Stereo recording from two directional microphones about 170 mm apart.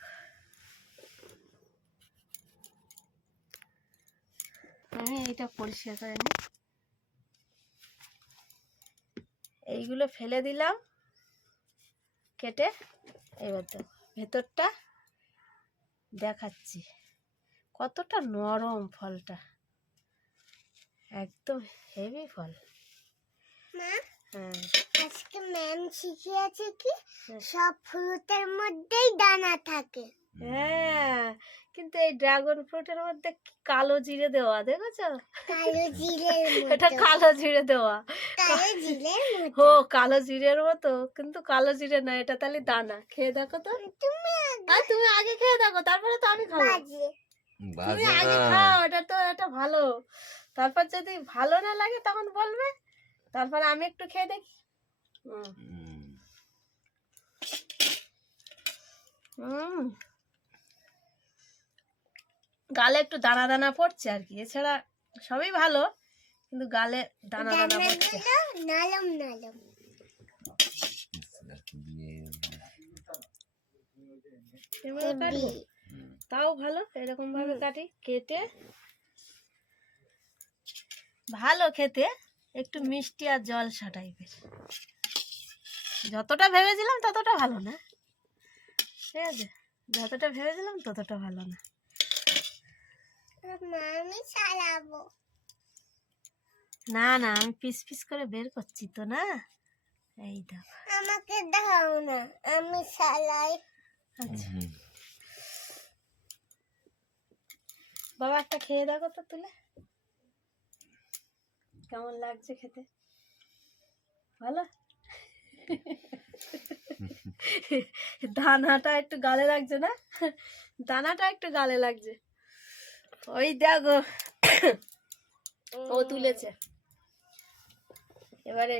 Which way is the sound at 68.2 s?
50° left (ahead or behind).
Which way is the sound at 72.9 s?
5° left (ahead or behind).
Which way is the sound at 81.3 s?
Centre (ahead or behind).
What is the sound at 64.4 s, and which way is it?
Speech, 5° left (ahead or behind).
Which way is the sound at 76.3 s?
55° right (ahead or behind).